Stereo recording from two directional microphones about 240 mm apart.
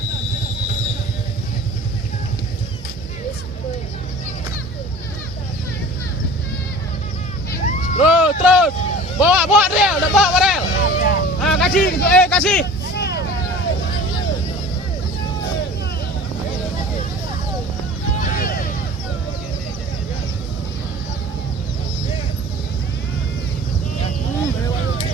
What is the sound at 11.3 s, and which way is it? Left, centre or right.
Vehicle, centre.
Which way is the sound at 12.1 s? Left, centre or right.
Centre.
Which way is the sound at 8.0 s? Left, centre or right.
Centre.